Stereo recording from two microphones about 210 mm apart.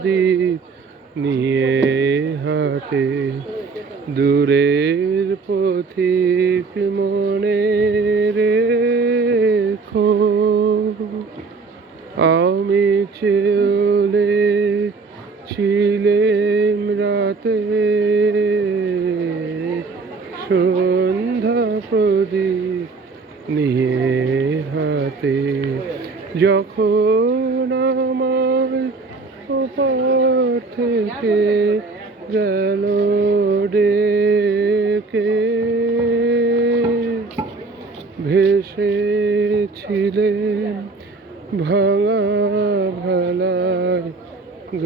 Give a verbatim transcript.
নিয়ে হাঁটে দূরের পথিক মনে রেখো, আমি চলেছিলেম রাতে সন্ধ্যা প্রদীপ নিয়ে হাতে, যখন আমার ওপার থেকে গেল ডেকে ভেসেছিলেন ভাঙা ভালায়।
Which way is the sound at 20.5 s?
60° right (ahead or behind).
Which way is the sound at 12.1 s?
55° right (ahead or behind).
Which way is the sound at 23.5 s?
55° right (ahead or behind).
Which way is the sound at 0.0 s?
55° right (ahead or behind).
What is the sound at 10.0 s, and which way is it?
Humming, 55° right (ahead or behind).